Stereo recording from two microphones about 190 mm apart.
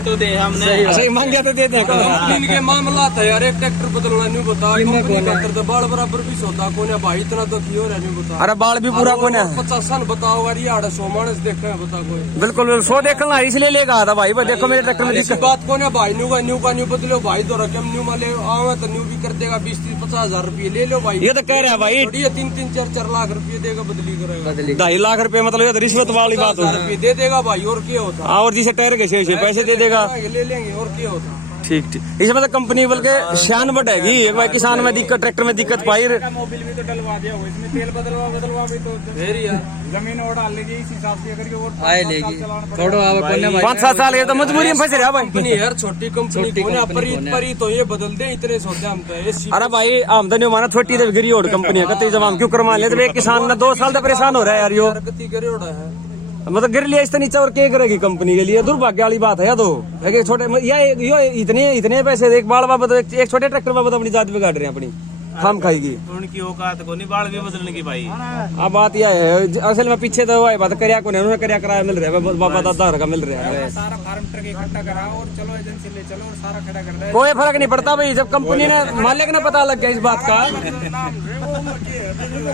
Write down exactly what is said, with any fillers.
तो दे हमने सही मांगा तो दे दे इनके मामला था यार। एक ट्रैक्टर बदलना नहीं बता कंपनी तो बाल बराबर भी सोता कोने भाई इतना तो क्यों रह नहीं बता। अरे बाल भी पूरा कोने पचास साल बताओ यार ये सौ मानस देखे हैं बता कोई बिल्कुल सौ देखना इसलिए लेगा था भाई। देखो मेरे ट्रैक्टर में ऐसी बात कोने भाई न्यू का न्यू का न्यू बदलो भाई तो रकम न्यू माले आवे तो न्यू भी कर देगा बीस तीस पचास हजार रुपये ले लो भाई। ये तो कह रहा है भाई ये तीन तीन चार चार लाख रुपये देगा बदली करेगा ढाई लाख रुपए मतलब रिश्वत वाली बात रुपये दे देगा भाई और क्या होता। और जिसे टायर कैसे पैसे दे देगा ले लेंगे और क्या होता। ठीक ठीक इसमें तो कंपनी बोल के शान बढ़ेगी एक भाई किसान में दिक्कत ट्रैक्टर में दिक्कत पाई मोबिल भी तो डलवा दिया हो इसमें तेल बदलवा बदलवा भी तो जमीन और डाल लेगी इस हिसाब से करके और आए लेगी थोड़ा पाँच सात साल ये तो मजबूरी में फंसे रहा भाई। कंपनी यार छोटी कंपनी परी परी तो ये बदल दे इतने सोचते हम तो। अरे भाई आमदनी माना छोटी तो गिरी और कंपनी है कती जमा क्यों करवा ले तो किसान ने दो साल तक परेशान हो रहा है यार यो कती गिरी है मतलब गिर लिया इस नीचे और क्या करेगी कंपनी के लिए दुर्भाग्य वाली बात है। या तो एक छोटे या यो इतने इतने पैसे एक बाल बाबा एक छोटे ट्रैक्टर बाबा अपनी जात बिगाड़ रहे हैं अपनी हम खाएगी उनकी औकात को नहीं बाल भी बदलने की भाई। अब बात यह है असल में पीछे तो बात करिया को उन्होंने करिया कराया मिल रहा है बाबा दादा का मिल रहा है सारा फार्म ट्रक इकट्ठा करा और चलो एजेंसी ले चलो और सारा खड़ा कर दे कोई फर्क नहीं पड़ता भाई जब कंपनी ने मालिक ने पता लग गया इस बात का।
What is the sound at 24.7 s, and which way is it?
Speech, 35° right (ahead or behind).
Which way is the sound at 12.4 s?
15° right (ahead or behind).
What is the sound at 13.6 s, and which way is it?
A man's voice, 25° right (ahead or behind).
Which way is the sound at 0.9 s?
45° right (ahead or behind).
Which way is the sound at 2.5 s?
50° right (ahead or behind).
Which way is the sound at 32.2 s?
25° right (ahead or behind).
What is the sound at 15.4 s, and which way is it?
Speech, 45° right (ahead or behind).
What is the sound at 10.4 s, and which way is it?
Speech, 40° right (ahead or behind).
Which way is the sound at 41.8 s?
55° right (ahead or behind).